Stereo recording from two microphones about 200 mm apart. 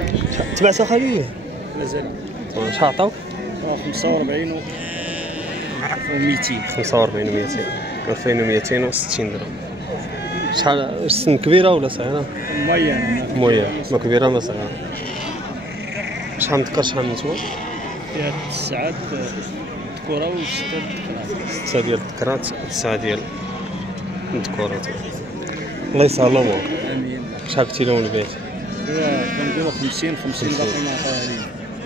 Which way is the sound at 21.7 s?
30° right (ahead or behind).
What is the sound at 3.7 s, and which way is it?
Speech, 50° right (ahead or behind).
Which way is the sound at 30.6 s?
20° right (ahead or behind).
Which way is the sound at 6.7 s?
15° right (ahead or behind).